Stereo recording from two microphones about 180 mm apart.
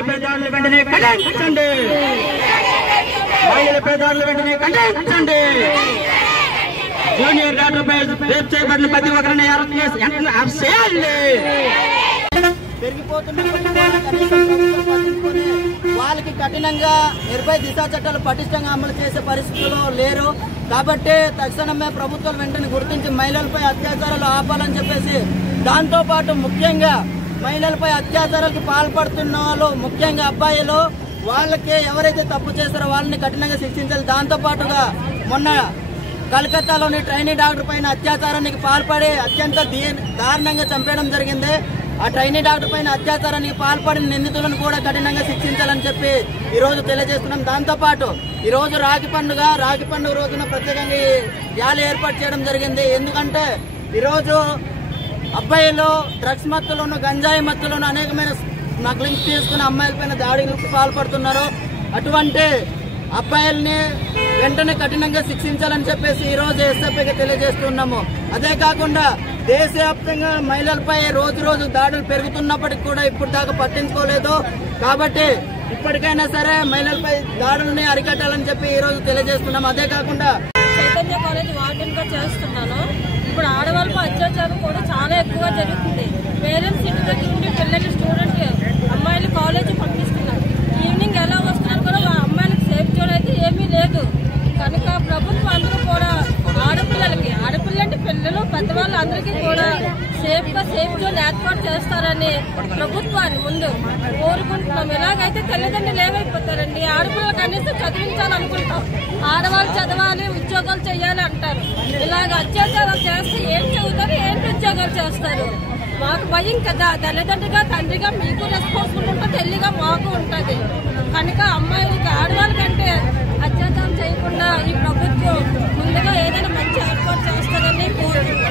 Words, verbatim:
పేదారుల వెంటనే ఖండించండి, మహిళల పేదారుల వెంటనే ఖండించండి. జూనియర్ డాక్టర్పై రేపు చేయబడిన ప్రతి ఒక్కరిని అరెస్ట్ చేయాలి. పెరిగిపోతున్న వాళ్ళకి కఠినంగా నిర్భయ దిశా చట్టాలు పటిష్టంగా అమలు చేసే పరిస్థితుల్లో లేరు. కాబట్టి తక్షణమే ప్రభుత్వం వెంటనే గుర్తించి మహిళలపై అత్యాచారాలు ఆపాలని చెప్పేసి, దాంతో పాటు ముఖ్యంగా మహిళలపై అత్యాచారాలకు పాల్పడుతున్న వాళ్ళు ముఖ్యంగా అబ్బాయిలు వాళ్ళకి ఎవరైతే తప్పు చేస్తారో వాళ్ళని కఠినంగా శిక్షించాలి. దాంతో పాటుగా మొన్న కలకత్తాలోని ట్రైనీ డాక్టర్ పైన అత్యాచారానికి పాల్పడి అత్యంత దారుణంగా చంపేయడం జరిగింది. ఆ ట్రైనీ డాక్టర్ పైన అత్యాచారానికి పాల్పడిన నిందితులను కూడా కఠినంగా శిక్షించాలని చెప్పి ఈ రోజు తెలియజేస్తున్నాం. దాంతో పాటు ఈ రోజు రాఖీ పండుగ రాఖీ పండుగ రోజున ప్రత్యేకంగా ఈ ర్యాలీ ఏర్పాటు చేయడం జరిగింది. ఎందుకంటే ఈరోజు అబ్బాయిలు డ్రగ్స్ మత్తులోను గంజాయి మత్తులోను అనేకమైన స్మగ్లింగ్ తీసుకుని అమ్మాయిలపైన దాడులకు పాల్పడుతున్నారు. అటువంటి అబ్బాయిల్ని వెంటనే కఠినంగా శిక్షించాలని చెప్పేసి ఈ రోజు ఎస్ఎఫ్ఐకి తెలియజేస్తున్నాము. అదే కాకుండా దేశవ్యాప్తంగా మహిళలపై రోజు రోజు దాడులు పెరుగుతున్నప్పటికీ కూడా ఇప్పుడు దాకా పట్టించుకోలేదు. కాబట్టి ఇప్పటికైనా సరే మహిళలపై దాడుల్ని అరికట్టాలని చెప్పి ఈ రోజు తెలియజేస్తున్నాం. అదే కాకుండా చైతన్య కాలేజ్ వార్డెన్ గా చేస్తున్నాను. ఇప్పుడు ఆడవాళ్ళపై అత్యాచారం కూడా చాలా ఎక్కువగా జరుగుతుంది. పేరెంట్స్ ఇంటి దగ్గర ఉండి పిల్లలు స్టూడెంట్ అమ్మాయిలు కాలేజీ పంపిస్తున్నారు. ఈవినింగ్ ఎలా వస్తున్నారు కూడా అమ్మాయిలకు సేఫ్ జోన్ అయితే ఏమీ లేదు. కనుక ప్రభుత్వం అందరూ కూడా ఆడపిల్లలకి ఆడపిల్ల అంటే పిల్లలు పెద్దవాళ్ళు అందరికీ కూడా సేఫ్ గా సేఫ్ జోన్ ఏర్పాటు చేస్తారని ప్రభుత్వాన్ని ముందు కోరుకుంటున్నాం. ఎలాగైతే తల్లిదండ్రులు ఏమైపోతారండి, ఆడపిల్లలు కనీసం చదివించాలనుకుంటాం, ఆడవాళ్ళు చదవాలి ఉద్యోగాలు చేయాలి అంటారు. ఇలాగ అత్యాచారాలు చేస్తే ఏం చదువుతారు, ఏంటి ఉద్యోగాలు చేస్తారు? మాకు భయం కదా, తల్లిదండ్రులుగా తండ్రిగా మీకు రెస్పాన్సిబుల్ ఉంటుంది, తల్లిగా మాకు ఉంటుంది. కనుక అమ్మాయిలకి ఆడవాళ్ళ కంటే అత్యాచారం చేయకుండా ఈ ప్రభుత్వం ముందుగా ఏదైనా మంచి ఏర్పాటు చేస్తారని కోరుకుంటున్నాం.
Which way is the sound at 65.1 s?
10° left (ahead or behind).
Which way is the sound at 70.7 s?
5° left (ahead or behind).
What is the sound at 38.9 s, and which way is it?
Speech, 35° left (ahead or behind).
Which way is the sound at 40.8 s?
10° left (ahead or behind).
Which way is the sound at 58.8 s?
10° left (ahead or behind).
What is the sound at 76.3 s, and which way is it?
Speech, 10° left (ahead or behind).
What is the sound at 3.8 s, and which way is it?
A man's voice, 15° left (ahead or behind).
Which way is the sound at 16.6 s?
25° left (ahead or behind).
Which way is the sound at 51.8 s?
10° left (ahead or behind).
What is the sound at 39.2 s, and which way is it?
Speech, 15° left (ahead or behind).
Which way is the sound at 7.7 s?
30° left (ahead or behind).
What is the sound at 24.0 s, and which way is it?
Speech, 10° left (ahead or behind).